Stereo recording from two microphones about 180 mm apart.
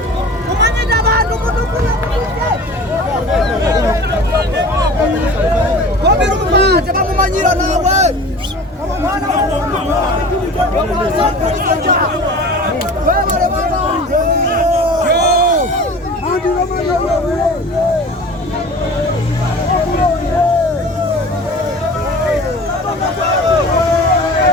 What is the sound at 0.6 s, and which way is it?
Vehicle, 60° right (ahead or behind).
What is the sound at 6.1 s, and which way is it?
Speech, 75° right (ahead or behind).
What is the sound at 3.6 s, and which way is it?
Speech, 20° right (ahead or behind).